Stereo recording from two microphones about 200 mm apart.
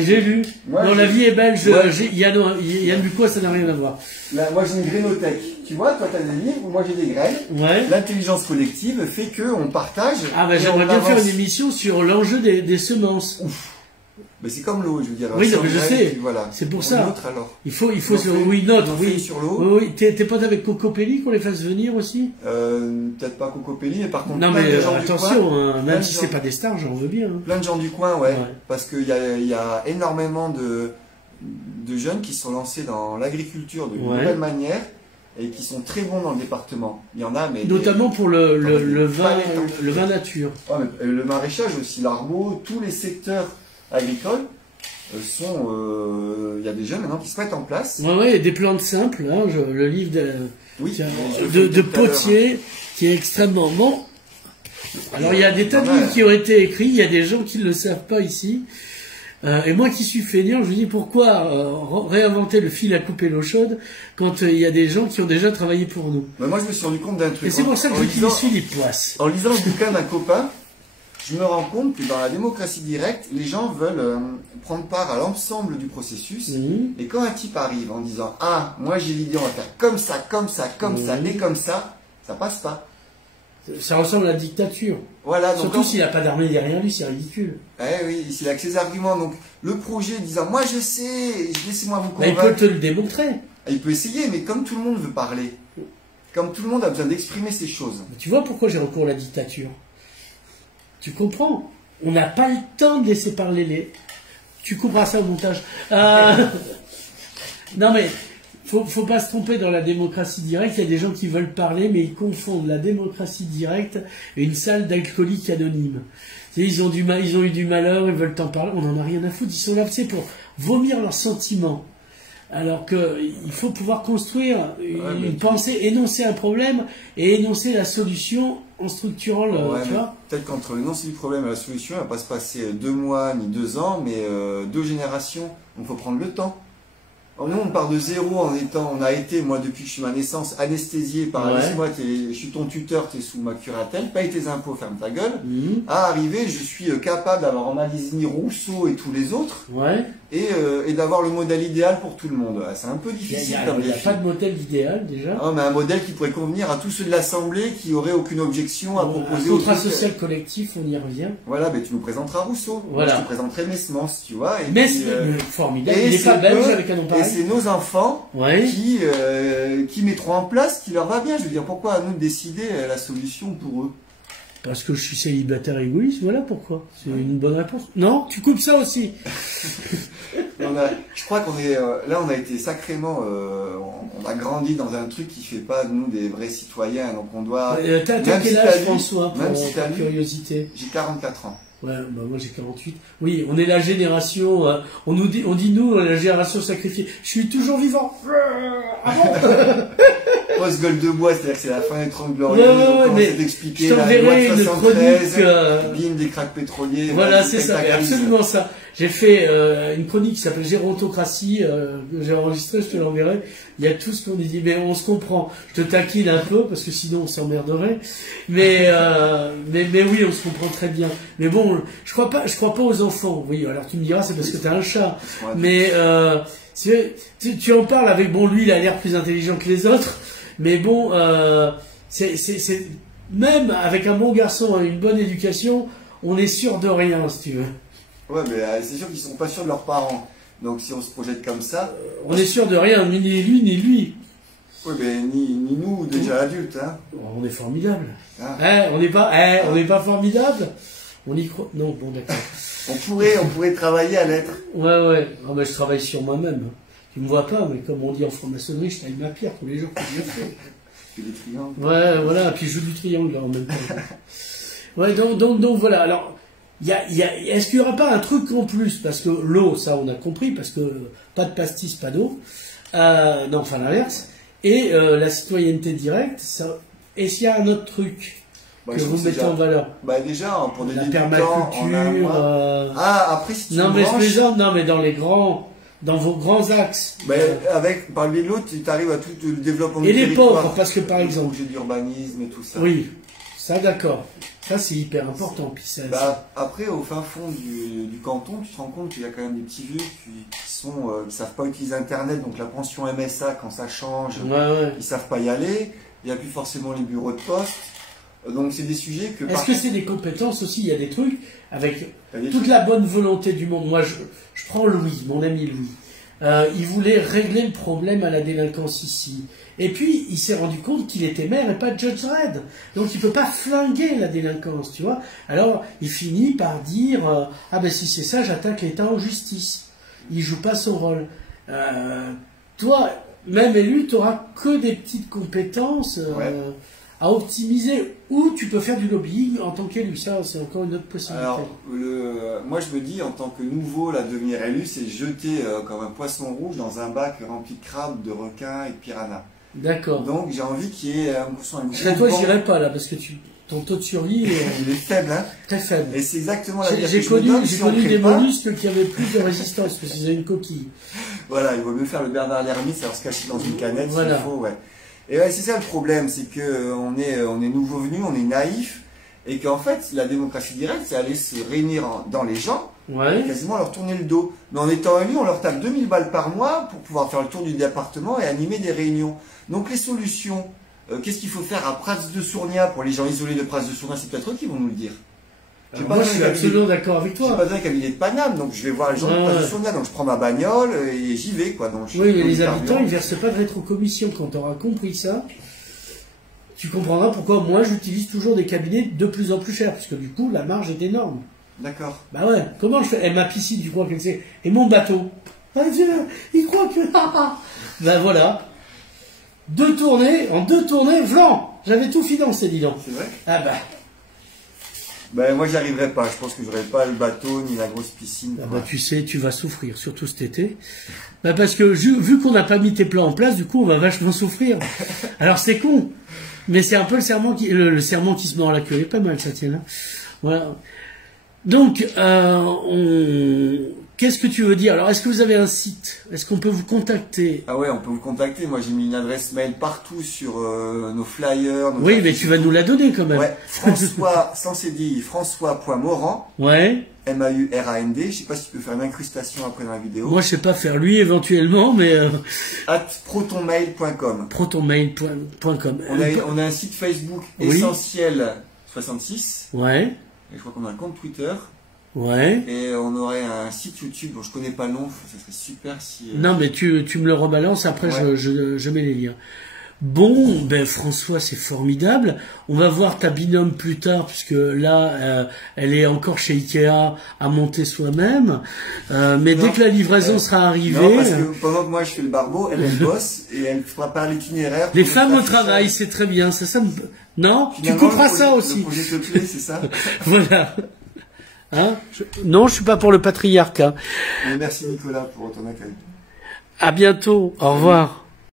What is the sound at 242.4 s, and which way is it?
Speech, 55° right (ahead or behind).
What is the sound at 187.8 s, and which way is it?
Speech, 55° right (ahead or behind).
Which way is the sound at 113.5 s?
55° right (ahead or behind).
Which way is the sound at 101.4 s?
55° right (ahead or behind).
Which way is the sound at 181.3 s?
Centre (ahead or behind).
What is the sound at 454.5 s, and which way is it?
Speech, 60° right (ahead or behind).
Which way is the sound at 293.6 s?
55° right (ahead or behind).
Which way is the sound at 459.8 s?
60° right (ahead or behind).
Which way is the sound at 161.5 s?
Centre (ahead or behind).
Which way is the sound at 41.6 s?
5° right (ahead or behind).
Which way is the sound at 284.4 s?
55° right (ahead or behind).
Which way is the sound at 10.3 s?
55° right (ahead or behind).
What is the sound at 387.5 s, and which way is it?
Speech, centre (ahead or behind).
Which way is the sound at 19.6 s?
55° right (ahead or behind).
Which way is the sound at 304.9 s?
Centre (ahead or behind).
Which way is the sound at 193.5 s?
55° right (ahead or behind).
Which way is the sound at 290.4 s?
55° right (ahead or behind).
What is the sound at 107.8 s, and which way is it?
Speech, 55° right (ahead or behind).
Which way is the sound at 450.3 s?
55° right (ahead or behind).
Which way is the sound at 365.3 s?
Centre (ahead or behind).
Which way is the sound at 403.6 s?
55° right (ahead or behind).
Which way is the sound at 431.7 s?
55° right (ahead or behind).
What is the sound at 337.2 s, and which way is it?
Speech, 55° right (ahead or behind).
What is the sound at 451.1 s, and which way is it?
Speech, 55° right (ahead or behind).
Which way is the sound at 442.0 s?
55° right (ahead or behind).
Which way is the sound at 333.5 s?
55° right (ahead or behind).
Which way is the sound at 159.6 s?
55° right (ahead or behind).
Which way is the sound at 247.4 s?
55° right (ahead or behind).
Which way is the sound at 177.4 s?
55° right (ahead or behind).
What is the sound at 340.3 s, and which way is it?
Speech, 50° right (ahead or behind).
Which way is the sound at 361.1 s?
Centre (ahead or behind).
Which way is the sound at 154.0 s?
55° right (ahead or behind).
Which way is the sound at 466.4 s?
55° right (ahead or behind).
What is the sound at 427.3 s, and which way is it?
Speech, 55° right (ahead or behind).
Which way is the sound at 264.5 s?
55° right (ahead or behind).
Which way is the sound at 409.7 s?
55° right (ahead or behind).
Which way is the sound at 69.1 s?
5° right (ahead or behind).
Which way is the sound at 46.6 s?
Centre (ahead or behind).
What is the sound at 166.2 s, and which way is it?
Speech, 55° right (ahead or behind).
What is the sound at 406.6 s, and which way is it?
Speech, 55° right (ahead or behind).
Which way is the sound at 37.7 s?
60° right (ahead or behind).